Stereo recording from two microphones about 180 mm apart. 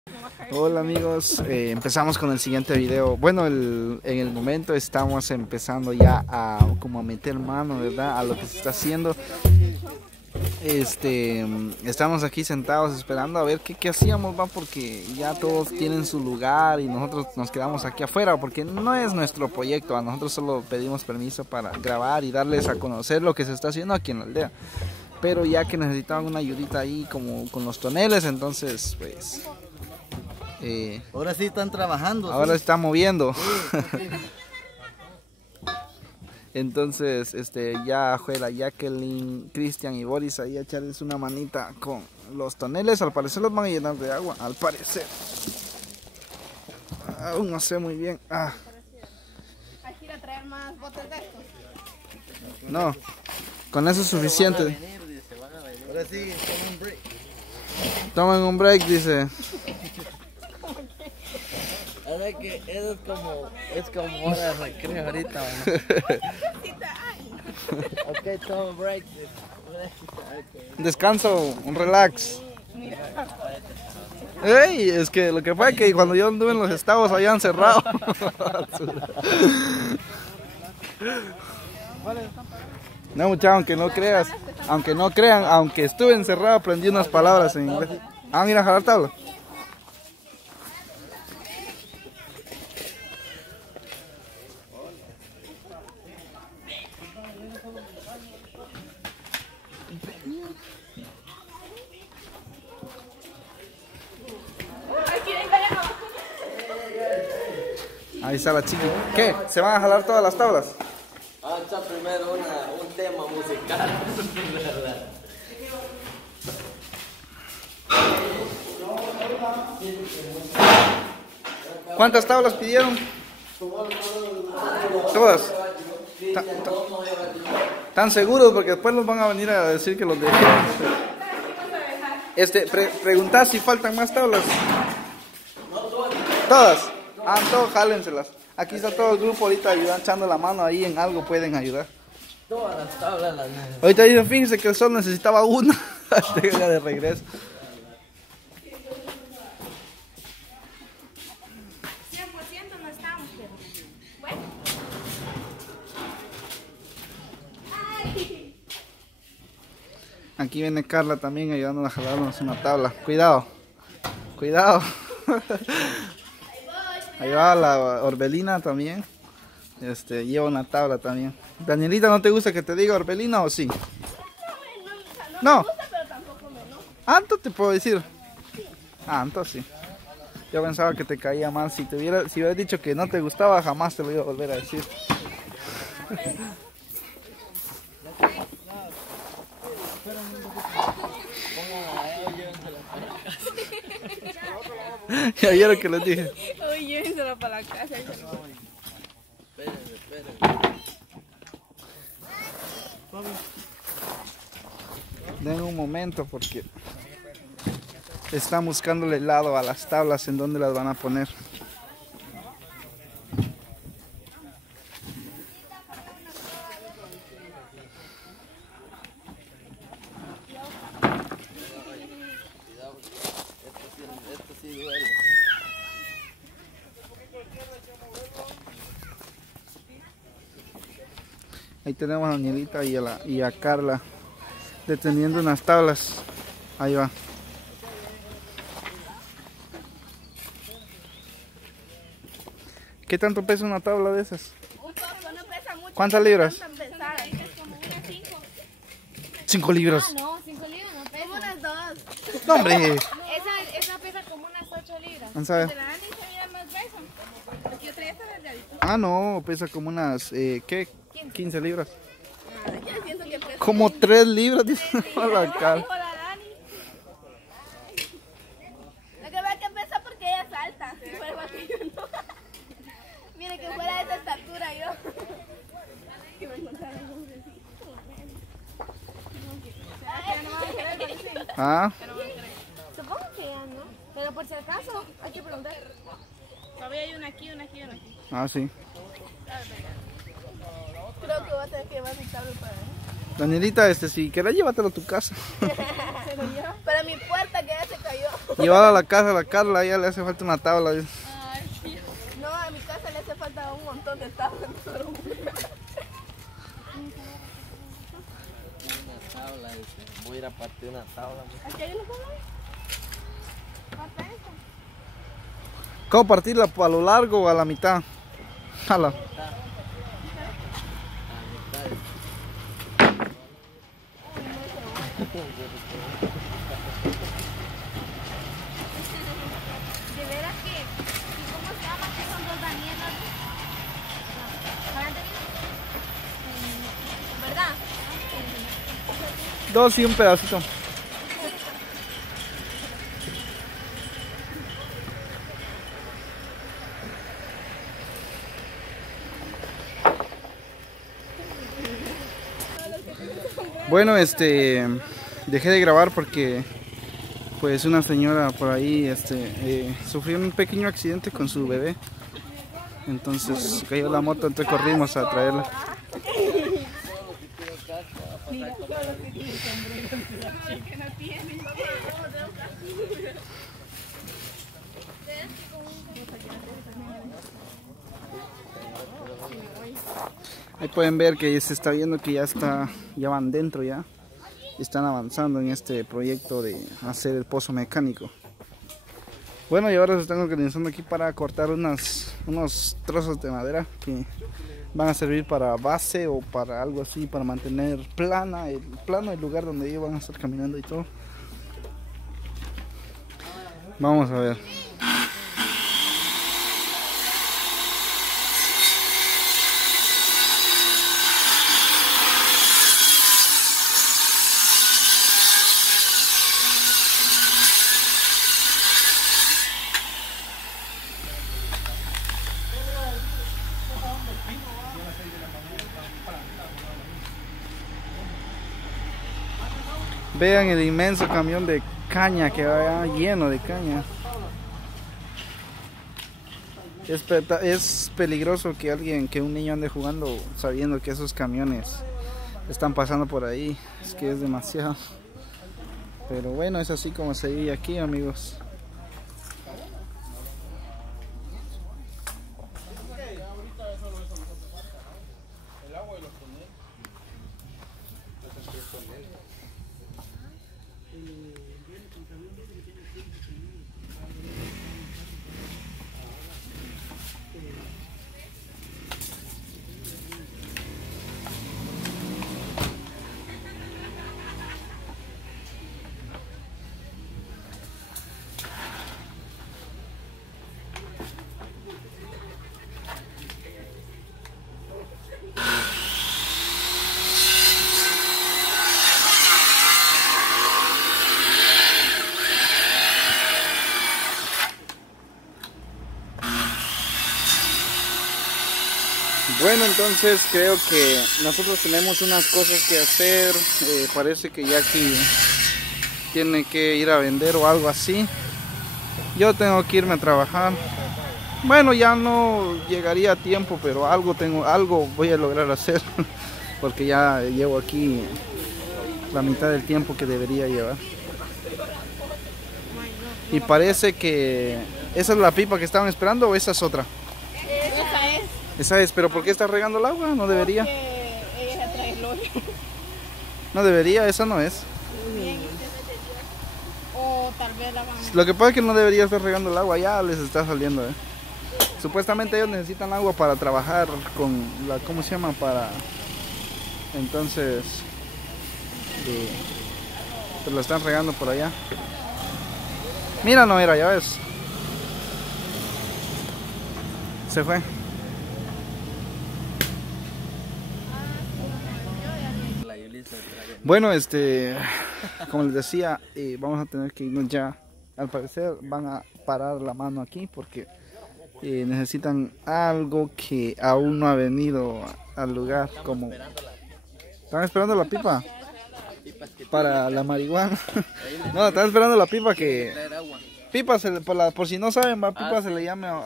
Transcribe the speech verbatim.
Hola amigos, eh, empezamos con el siguiente video. Bueno, el, en el momento estamos empezando ya a como a meter mano, ¿verdad? A lo que se está haciendo. Este, estamos aquí sentados esperando a ver qué, qué hacíamos, va, porque ya todos tienen su lugar y nosotros nos quedamos aquí afuera porque no es nuestro proyecto. A nosotros solo pedimos permiso para grabar y darles a conocer lo que se está haciendo aquí en la aldea. Pero ya que necesitaban una ayudita ahí como con los toneles, entonces pues eh, ahora sí están trabajando. Ahora ¿sí? Están moviendo. Sí, sí. Entonces, este, ya Juela, Jacqueline, Cristian y Boris ahí a echarles una manita con los toneles. Al parecer los van a llenar de agua, al parecer. Aún no sé muy bien. Ah. Hay que ir a traer más botes de estos. No, con eso es suficiente. Van a venir, dice, van a venir. Ahora sí, tomen un break. Tomen un break, dice. Es que eso es como, es como hora de recreo ahorita, ¿no? Ok, toma break. Descanso, un relax. Ey, es que lo que fue que cuando yo anduve en los estados habían cerrado. No, muchachos, aunque no creas, aunque no crean, aunque estuve encerrado aprendí unas palabras en inglés. Ah, mira, jalar tabla. Ahí está la chiqui. ¿Qué? ¿Se van a jalar todas las tablas? Vamos a echar primero una, un tema musical. ¿Cuántas tablas pidieron? Todas. ¿Están seguros? Porque después nos van a venir a decir que los dejé. Este, pre preguntad si faltan más tablas. Todas. Ah, todos jálenselas. Aquí está todo el grupo ahorita ayudando, echando la mano ahí en algo, pueden ayudar. Todas las tablas las necesitan. Ahorita dicen, fíjense que solo necesitaba una. Llega de regreso. cien por ciento no estamos, pero bueno. Ay. Aquí viene Carla también ayudándonos a jalarnos una tabla. Cuidado, cuidado. Ahí va la Orbelina también. Este, lleva una tabla también. Danielita, ¿no te gusta que te diga Orbelina o sí? No, no, no me gusta, pero tampoco me enojo. Ah, entonces te puedo decir. Sí. Ah, entonces sí. Yo pensaba que te caía mal. Si te hubiera, si hubieras dicho que no te gustaba, jamás te lo iba a volver a decir. Ya vieron que les dije. Oye, llévenselo para la casa. Espérenme, espérenme. Den un momento porque están buscándole lado a las tablas en donde las van a poner. Ahí tenemos a Danielita y a, la, y a Carla deteniendo unas tablas. Ahí va. ¿Qué tanto pesa una tabla de esas? Un poco, no pesa mucho. ¿Cuántas libras? Cinco libras. Ah, no, cinco libras no pesa. Como unas dos. No, hombre. Esa, esa pesa como unas ocho libras. ¿Sabes? De la Ani se mira más grueso. Aquí otra esta delgadita. Ah, no, pesa como unas, eh, ¿qué? quince libras. Ah, yo siento que pesa como tres libras, dice la cara. Lo que va que pesa porque ella es alta. Si fuera igual que yo, no. Mire que fuera de esa estatura yo. Que me encontraron un Ah. Supongo que ya no. Pero por si acaso, hay que preguntar. Todavía hay una aquí, una aquí, una aquí. Ah, sí. Creo que voy a tener que llevar mi tabla para ahí. Danielita, este, si querés llévatelo a tu casa. ¿Se lo lleva? Para mi puerta que ya se cayó. Llévala a la casa a la Carla, a ella le hace falta una tabla. Ay, sí. No, a mi casa le hace falta un montón de tablas. Natal lá, boira pra ter Natal lá. Aquele não come. ¿Cómo partirla? ¿A lo largo o a la mitad? A la... De veras que, ¿cómo se llama? Que son dos Danielas. ¿Verdad? Dos y un pedacito. Bueno, este dejé de grabar porque pues una señora por ahí este eh, sufrió un pequeño accidente con su bebé. Entonces cayó la moto, entonces corrimos a traerla. Ahí pueden ver que se está viendo que ya está, ya van dentro ya. Están avanzando en este proyecto de hacer el pozo mecánico. Bueno, y ahora se están organizando aquí para cortar unas, unos trozos de madera que van a servir para base o para algo así, para mantener plana el, plano el lugar donde ellos van a estar caminando y todo. Vamos a ver. Vean el inmenso camión de caña que va lleno de caña. Es, es peligroso que alguien, que un niño ande jugando sabiendo que esos camiones están pasando por ahí. Es que es demasiado. Pero bueno, es así como se vive aquí, amigos. Bueno, entonces creo que nosotros tenemos unas cosas que hacer. Eh, parece que Jackie tiene que ir a vender o algo así. Yo tengo que irme a trabajar. Bueno, ya no llegaría a tiempo, pero algo tengo, algo voy a lograr hacer porque ya llevo aquí la mitad del tiempo que debería llevar. Y parece que esa es la pipa que estaban esperando, o esa es otra. Esa es. Esa es, pero ¿por qué está regando el agua? No debería. Porque ella trae el hoyo. No debería, esa no es. O tal vez la van a... Lo que pasa es que no debería estar regando el agua, ya les está saliendo, eh. Supuestamente ellos necesitan agua para trabajar con la, ¿cómo se llama? Para, entonces, eh, pues lo están regando por allá. Mira, no era, ya ves. Se fue. Bueno, este, como les decía, eh, vamos a tener que irnos ya. Al parecer van a parar la mano aquí porque eh, necesitan algo que aún no ha venido al lugar. Como están esperando la pipa para la marihuana. No, están esperando la pipa que pipa se, por, la, por si no saben, va, pipa se le llama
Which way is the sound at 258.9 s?
5° right (ahead or behind).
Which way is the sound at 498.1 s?
Centre (ahead or behind).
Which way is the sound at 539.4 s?
Centre (ahead or behind).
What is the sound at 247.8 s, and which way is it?
Children playing, 50° left (ahead or behind).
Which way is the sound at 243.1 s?
5° right (ahead or behind).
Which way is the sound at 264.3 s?
30° left (ahead or behind).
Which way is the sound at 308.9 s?
75° right (ahead or behind).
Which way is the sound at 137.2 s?
Centre (ahead or behind).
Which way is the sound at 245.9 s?
10° right (ahead or behind).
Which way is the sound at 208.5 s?
Centre (ahead or behind).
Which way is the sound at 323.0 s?
60° right (ahead or behind).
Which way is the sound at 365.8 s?
20° right (ahead or behind).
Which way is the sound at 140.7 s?
10° right (ahead or behind).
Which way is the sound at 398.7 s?
Centre (ahead or behind).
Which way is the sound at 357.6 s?
Centre (ahead or behind).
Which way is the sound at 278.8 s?
45° left (ahead or behind).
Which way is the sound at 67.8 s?
5° right (ahead or behind).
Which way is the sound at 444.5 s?
20° right (ahead or behind).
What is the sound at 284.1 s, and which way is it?
Speech, 25° right (ahead or behind).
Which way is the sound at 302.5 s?
15° left (ahead or behind).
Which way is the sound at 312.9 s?
55° right (ahead or behind).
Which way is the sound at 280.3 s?
20° right (ahead or behind).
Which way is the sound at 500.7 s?
20° left (ahead or behind).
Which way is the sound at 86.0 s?
10° right (ahead or behind).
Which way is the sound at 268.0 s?
50° left (ahead or behind).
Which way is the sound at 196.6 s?
45° left (ahead or behind).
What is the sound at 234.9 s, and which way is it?
Speech, 20° right (ahead or behind).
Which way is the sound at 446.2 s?
20° right (ahead or behind).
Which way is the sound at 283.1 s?
20° right (ahead or behind).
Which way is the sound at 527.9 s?
30° left (ahead or behind).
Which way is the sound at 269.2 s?
10° left (ahead or behind).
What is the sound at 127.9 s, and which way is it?
Speech, 5° left (ahead or behind).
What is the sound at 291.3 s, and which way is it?
Speech, 10° right (ahead or behind).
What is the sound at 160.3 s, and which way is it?
A man's voice, centre (ahead or behind).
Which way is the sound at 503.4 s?
45° left (ahead or behind).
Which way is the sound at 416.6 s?
5° left (ahead or behind).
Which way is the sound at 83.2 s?
5° left (ahead or behind).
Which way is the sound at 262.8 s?
50° left (ahead or behind).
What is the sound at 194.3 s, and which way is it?
Chatter, 35° left (ahead or behind).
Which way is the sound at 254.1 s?
40° right (ahead or behind).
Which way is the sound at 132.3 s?
10° left (ahead or behind).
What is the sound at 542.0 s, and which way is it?
Speech, 10° left (ahead or behind).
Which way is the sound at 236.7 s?
5° right (ahead or behind).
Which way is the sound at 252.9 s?
20° left (ahead or behind).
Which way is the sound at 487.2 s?
5° right (ahead or behind).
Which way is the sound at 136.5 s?
20° left (ahead or behind).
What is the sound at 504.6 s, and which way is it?
Filing, 50° left (ahead or behind).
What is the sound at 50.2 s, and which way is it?
Speech, 15° left (ahead or behind).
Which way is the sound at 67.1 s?
10° left (ahead or behind).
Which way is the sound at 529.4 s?
5° right (ahead or behind).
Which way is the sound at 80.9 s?
15° left (ahead or behind).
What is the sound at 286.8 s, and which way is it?
Speech, centre (ahead or behind).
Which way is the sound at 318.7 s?
5° left (ahead or behind).